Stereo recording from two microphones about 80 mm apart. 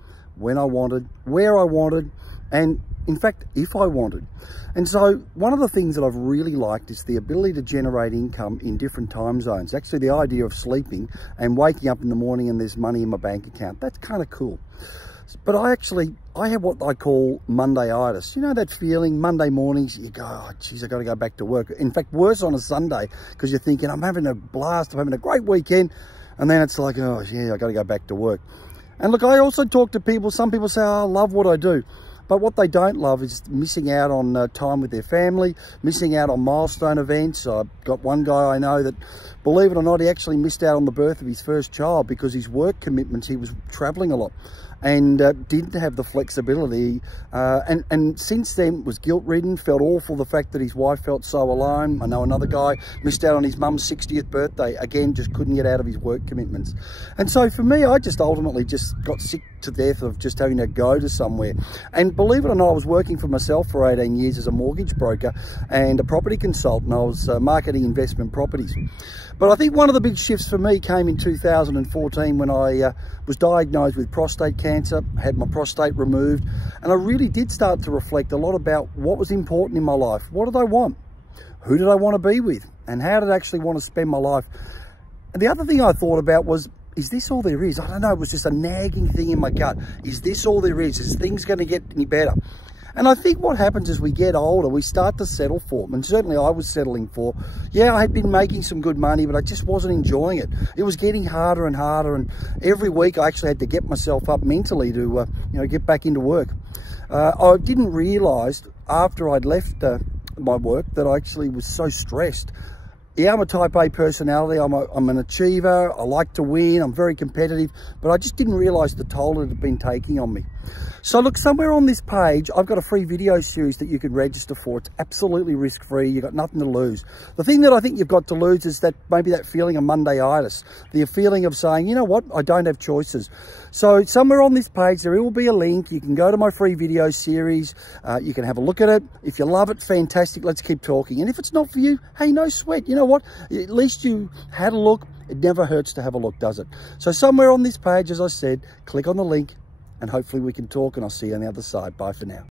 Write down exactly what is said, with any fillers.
when I wanted, where I wanted, and in fact, if I wanted. And so one of the things that I've really liked is the ability to generate income in different time zones. Actually, the idea of sleeping and waking up in the morning and there's money in my bank account, that's kind of cool. But I actually, I have what I call Monday-itis. You know that feeling, Monday mornings, you go, oh, geez, I've got to go back to work. In fact, worse on a Sunday, because you're thinking, I'm having a blast, I'm having a great weekend. And then it's like, oh, yeah, I've got to go back to work. And look, I also talk to people, some people say, oh, I love what I do. But what they don't love is missing out on uh, time with their family, missing out on milestone events. I've got one guy I know that, believe it or not, he actually missed out on the birth of his first child because his work commitments, he was traveling a lot and uh, didn't have the flexibility. Uh, and, and since then was guilt-ridden, felt awful, the fact that his wife felt so alone. I know another guy missed out on his mum's sixtieth birthday. Again, just couldn't get out of his work commitments. And so for me, I just ultimately just got sick to death of just having to go to somewhere. And believe it or not, I was working for myself for eighteen years as a mortgage broker and a property consultant. I was uh, marketing investment properties. But I think one of the big shifts for me came in two thousand fourteen when I uh, was diagnosed with prostate cancer, had my prostate removed, and I really did start to reflect a lot about what was important in my life. What did I want? Who did I want to be with? And how did I actually want to spend my life? And the other thing I thought about was, is this all there is? I don't know, it was just a nagging thing in my gut. Is this all there is? Is things going to get any better? And I think what happens as we get older, we start to settle for them. And certainly I was settling for, yeah, I had been making some good money, but I just wasn't enjoying it. It was getting harder and harder. And every week I actually had to get myself up mentally to, uh, you know, get back into work. Uh, I didn't realise after I'd left uh, my work that I actually was so stressed. Yeah, I'm a type A personality, I'm, a, I'm an achiever, I like to win, I'm very competitive, but I just didn't realise the toll it had been taking on me. So look, somewhere on this page, I've got a free video series that you can register for. It's absolutely risk-free, you've got nothing to lose. The thing that I think you've got to lose is that maybe that feeling of Monday-itis, the feeling of saying, you know what, I don't have choices. So somewhere on this page, there will be a link. You can go to my free video series, uh, you can have a look at it. If you love it, fantastic, let's keep talking. And if it's not for you, hey, no sweat, you know what, at least you had a look. It never hurts to have a look, does it? So somewhere on this page, as I said, click on the link and hopefully we can talk, and I'll see you on the other side. Bye for now.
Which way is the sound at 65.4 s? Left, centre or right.
Left.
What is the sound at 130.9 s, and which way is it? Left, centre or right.
Speech, left.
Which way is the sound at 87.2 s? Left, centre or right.
Left.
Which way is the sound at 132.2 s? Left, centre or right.
Left.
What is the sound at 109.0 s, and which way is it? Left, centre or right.
Speech, left.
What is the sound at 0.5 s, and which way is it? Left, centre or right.
Speech, left.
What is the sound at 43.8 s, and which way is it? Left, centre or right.
Speech, left.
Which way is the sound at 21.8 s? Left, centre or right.
Left.